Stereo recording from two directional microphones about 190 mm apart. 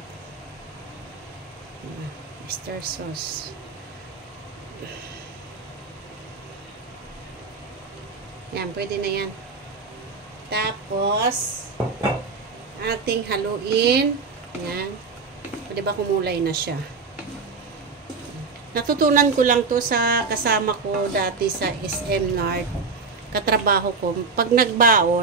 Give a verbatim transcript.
Oyster sauce. Yan, pwede na yan. Tapos, ating haluin. Yan. Pwede ba kumulay na siya? Natutunan ko lang to sa kasama ko dati sa S M North. Katrabaho ko. Pag nagbaon,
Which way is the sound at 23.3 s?
55° right (ahead or behind).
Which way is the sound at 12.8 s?
60° right (ahead or behind).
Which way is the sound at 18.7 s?
45° right (ahead or behind).